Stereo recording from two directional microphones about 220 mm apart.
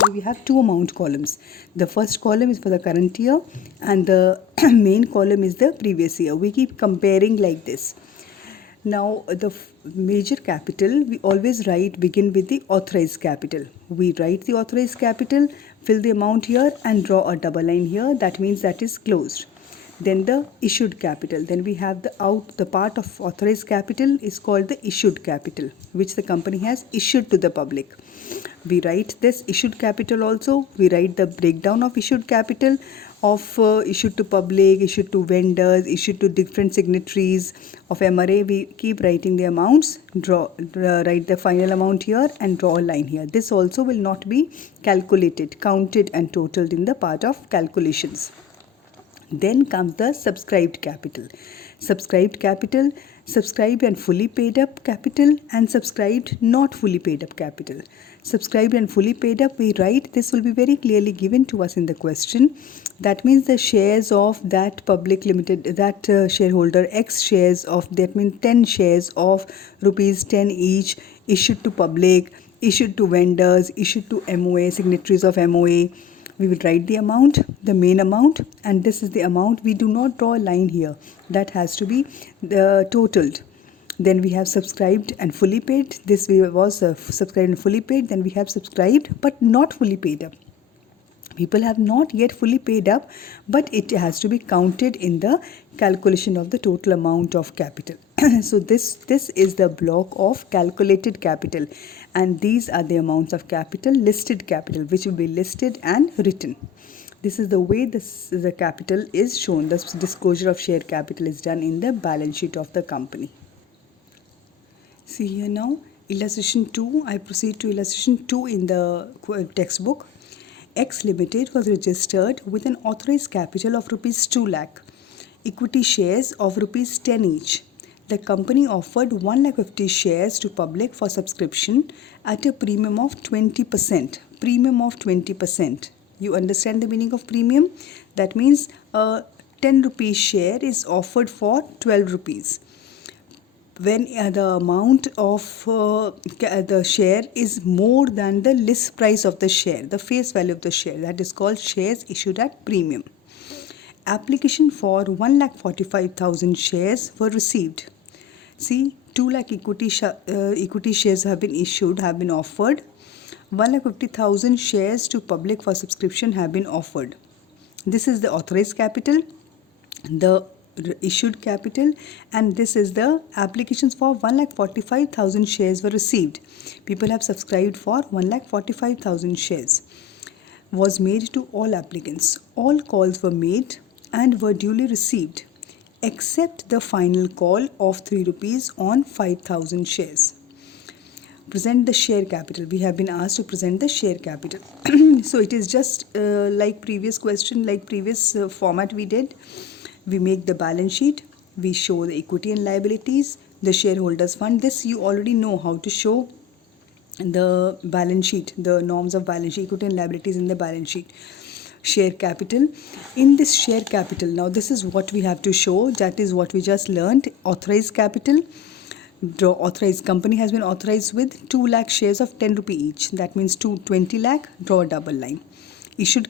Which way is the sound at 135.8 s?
45° left (ahead or behind).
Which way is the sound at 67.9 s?
45° left (ahead or behind).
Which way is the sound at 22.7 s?
45° left (ahead or behind).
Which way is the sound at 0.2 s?
40° left (ahead or behind).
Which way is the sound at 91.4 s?
45° left (ahead or behind).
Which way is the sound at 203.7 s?
50° left (ahead or behind).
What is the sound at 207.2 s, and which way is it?
Speech, 50° left (ahead or behind).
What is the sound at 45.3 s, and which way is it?
Speech, 40° left (ahead or behind).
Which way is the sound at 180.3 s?
50° left (ahead or behind).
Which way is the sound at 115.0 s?
45° left (ahead or behind).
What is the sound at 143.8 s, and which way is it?
Speech, 50° left (ahead or behind).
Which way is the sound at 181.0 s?
50° left (ahead or behind).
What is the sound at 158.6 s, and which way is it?
Speech, 50° left (ahead or behind).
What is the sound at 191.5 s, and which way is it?
Speech, 50° left (ahead or behind).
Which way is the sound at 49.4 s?
40° left (ahead or behind).